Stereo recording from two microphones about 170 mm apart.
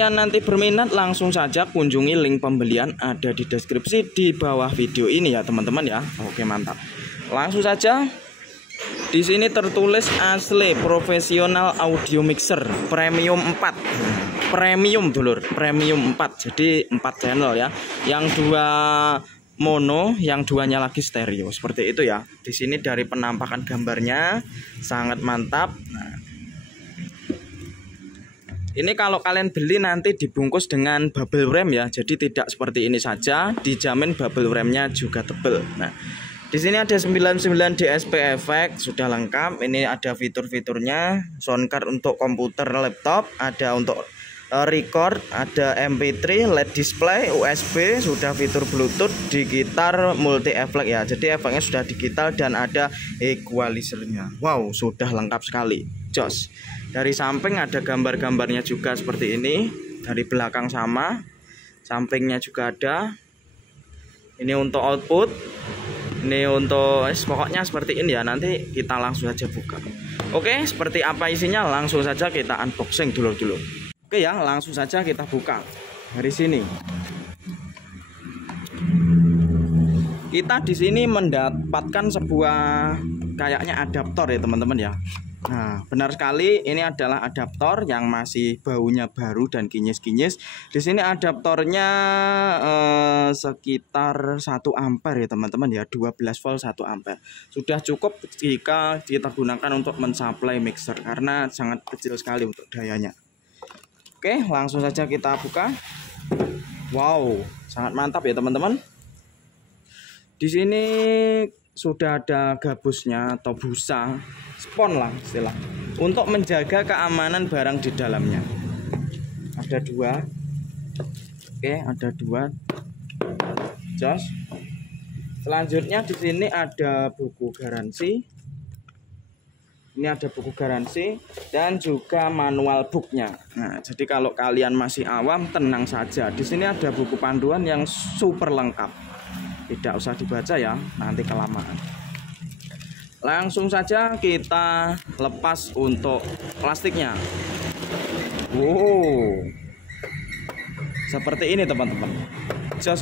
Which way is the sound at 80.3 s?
75° left (ahead or behind).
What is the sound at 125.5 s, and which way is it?
A man's voice, 45° left (ahead or behind).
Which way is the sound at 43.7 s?
20° left (ahead or behind).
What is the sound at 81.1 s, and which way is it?
Speech, 30° left (ahead or behind).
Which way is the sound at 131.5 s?
55° left (ahead or behind).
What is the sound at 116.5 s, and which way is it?
A man's voice, 75° left (ahead or behind).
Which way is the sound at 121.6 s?
60° left (ahead or behind).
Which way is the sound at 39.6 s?
5° left (ahead or behind).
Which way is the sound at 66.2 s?
5° left (ahead or behind).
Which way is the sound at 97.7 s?
30° left (ahead or behind).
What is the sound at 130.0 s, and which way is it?
A man's voice, 55° left (ahead or behind).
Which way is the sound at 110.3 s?
70° left (ahead or behind).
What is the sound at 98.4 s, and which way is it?
A man's voice, 70° left (ahead or behind).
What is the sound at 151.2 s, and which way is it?
Speech, 55° left (ahead or behind).